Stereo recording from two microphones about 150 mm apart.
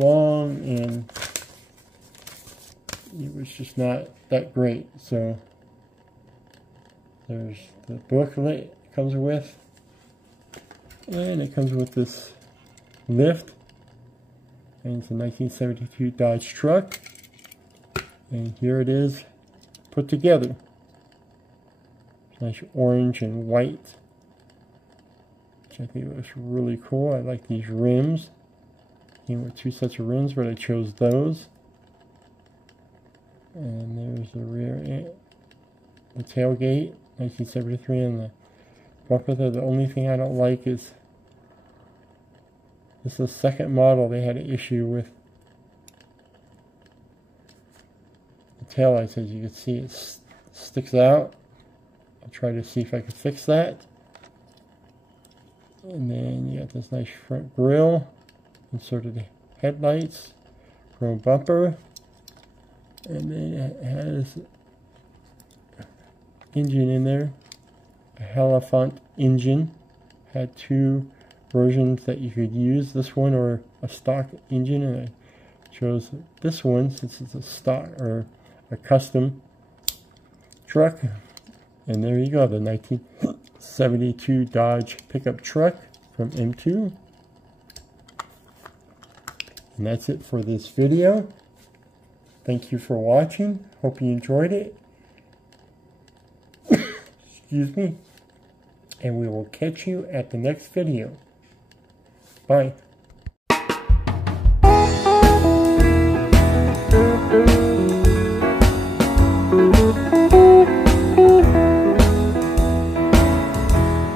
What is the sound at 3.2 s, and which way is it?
Speech, 10° right (ahead or behind).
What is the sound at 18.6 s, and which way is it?
Speech, 15° right (ahead or behind).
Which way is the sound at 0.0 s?
20° right (ahead or behind).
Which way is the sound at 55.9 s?
10° right (ahead or behind).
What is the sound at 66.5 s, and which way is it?
Speech, 10° right (ahead or behind).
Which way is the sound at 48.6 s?
5° right (ahead or behind).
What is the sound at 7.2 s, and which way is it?
Speech, 5° right (ahead or behind).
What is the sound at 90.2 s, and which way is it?
Speech, 35° right (ahead or behind).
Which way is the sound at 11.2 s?
25° right (ahead or behind).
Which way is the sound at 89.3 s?
5° right (ahead or behind).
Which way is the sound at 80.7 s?
10° right (ahead or behind).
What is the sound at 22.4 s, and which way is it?
Speech, 10° right (ahead or behind).